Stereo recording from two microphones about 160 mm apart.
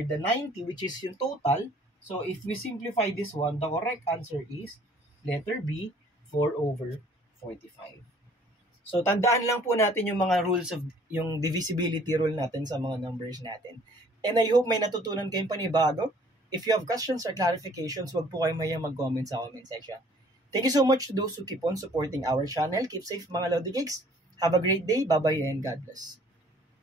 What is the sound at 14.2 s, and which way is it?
Speech, 25° right (ahead or behind).